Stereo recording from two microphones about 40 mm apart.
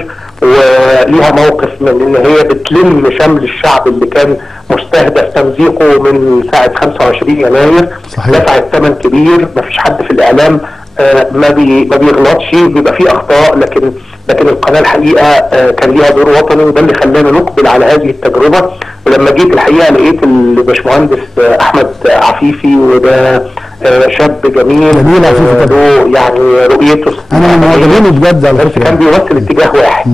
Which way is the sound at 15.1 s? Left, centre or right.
Centre.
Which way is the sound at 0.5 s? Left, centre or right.
Centre.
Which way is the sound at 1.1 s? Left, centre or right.
Centre.